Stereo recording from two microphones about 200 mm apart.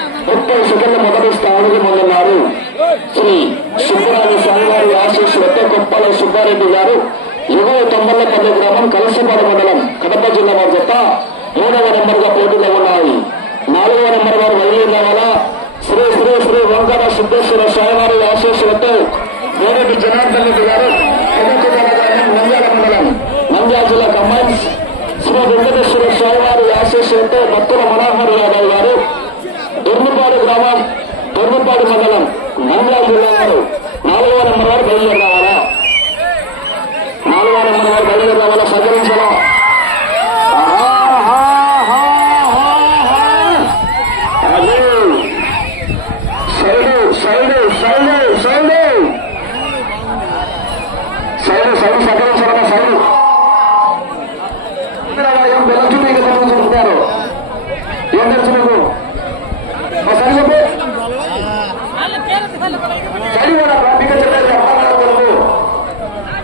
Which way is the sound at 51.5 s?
60° right (ahead or behind).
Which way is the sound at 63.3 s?
60° right (ahead or behind).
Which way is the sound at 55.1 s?
60° right (ahead or behind).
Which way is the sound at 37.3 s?
30° left (ahead or behind).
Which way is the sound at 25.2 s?
30° left (ahead or behind).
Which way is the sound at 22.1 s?
50° left (ahead or behind).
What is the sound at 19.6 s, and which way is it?
A man's voice, 45° left (ahead or behind).